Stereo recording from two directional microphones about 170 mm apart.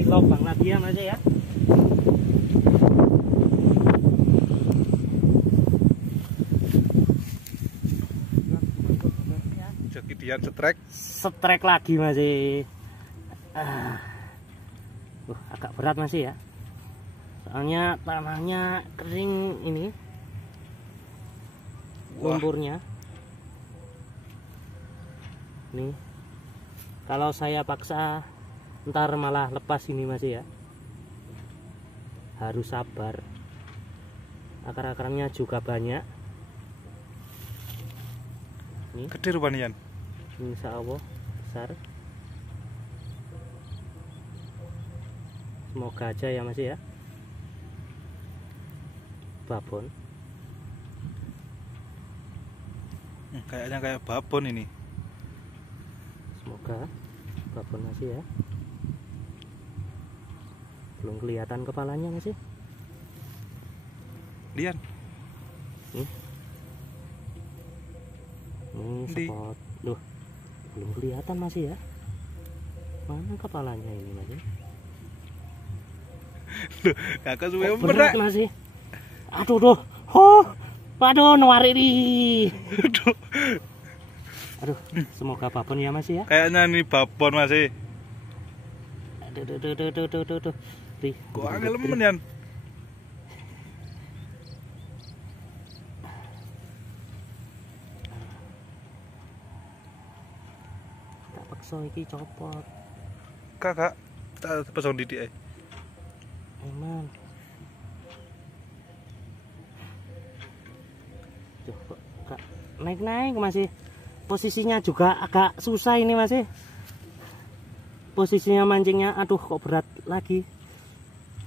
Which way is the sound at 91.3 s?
10° left (ahead or behind).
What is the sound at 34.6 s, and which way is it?
Speech, 25° left (ahead or behind).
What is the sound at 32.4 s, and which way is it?
Speech, 20° left (ahead or behind).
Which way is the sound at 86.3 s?
10° left (ahead or behind).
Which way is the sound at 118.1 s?
25° left (ahead or behind).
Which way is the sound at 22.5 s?
30° left (ahead or behind).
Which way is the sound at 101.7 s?
10° right (ahead or behind).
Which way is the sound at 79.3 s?
25° left (ahead or behind).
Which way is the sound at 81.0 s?
20° left (ahead or behind).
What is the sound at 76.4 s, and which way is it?
Speech, 10° left (ahead or behind).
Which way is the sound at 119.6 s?
25° left (ahead or behind).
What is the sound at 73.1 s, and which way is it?
Speech, 20° left (ahead or behind).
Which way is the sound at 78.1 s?
20° left (ahead or behind).